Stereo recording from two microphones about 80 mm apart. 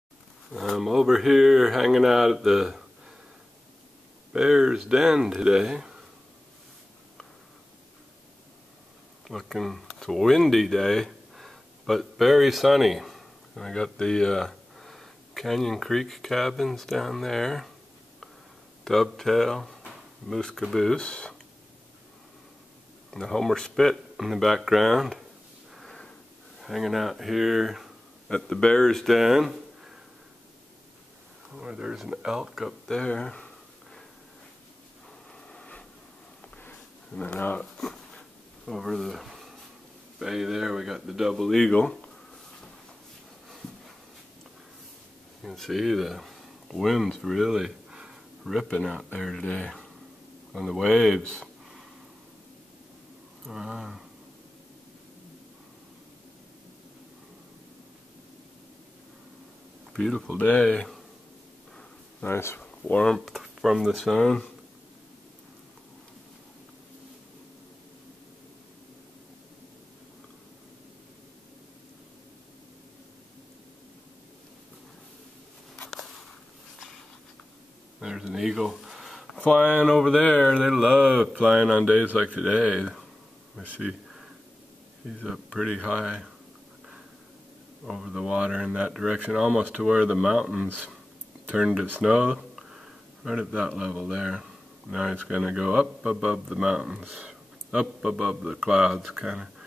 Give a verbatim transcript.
I'm over here hanging out at the bear's den today. Looking, it's a windy day, but very sunny. I got the uh, Canyon Creek cabins down there, Dovetail, Moose Caboose, and the Homer Spit in the background. Hanging out here at the bear's den. Oh, there's an elk up there. And then out over the bay there we got the double eagle. You can see the wind's really ripping out there today on the waves. Ah. Beautiful day. Nice warmth from the sun. There's an eagle flying over there. They love flying on days like today. I see he's up pretty high over the water in that direction, almost to where the mountains turn to snow, right at that level there. Now he's going to go up above the mountains, up above the clouds, kind of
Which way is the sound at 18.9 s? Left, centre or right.
Centre.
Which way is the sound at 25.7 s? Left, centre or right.
Centre.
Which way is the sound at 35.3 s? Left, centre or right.
Centre.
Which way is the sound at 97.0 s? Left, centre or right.
Right.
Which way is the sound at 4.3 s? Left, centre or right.
Centre.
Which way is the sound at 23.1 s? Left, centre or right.
Centre.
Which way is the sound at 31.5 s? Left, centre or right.
Centre.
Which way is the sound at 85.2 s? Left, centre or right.
Centre.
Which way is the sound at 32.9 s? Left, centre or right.
Centre.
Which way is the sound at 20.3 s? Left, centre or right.
Centre.